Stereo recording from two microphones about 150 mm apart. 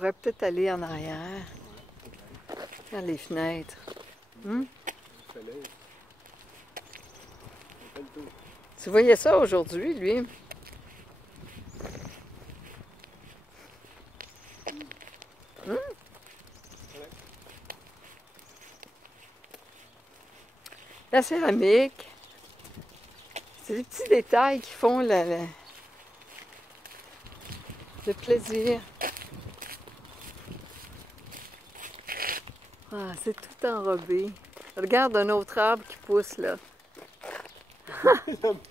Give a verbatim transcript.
On pourrait peut-être aller en arrière. Dans les fenêtres. Hum? Tu voyais ça aujourd'hui, lui? Hum? La céramique. C'est des petits détails qui font la, la, le plaisir. Ah, c'est tout enrobé. Regarde un autre arbre qui pousse là.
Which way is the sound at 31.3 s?
70° right (ahead or behind).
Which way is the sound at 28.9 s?
70° right (ahead or behind).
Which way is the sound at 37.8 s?
15° right (ahead or behind).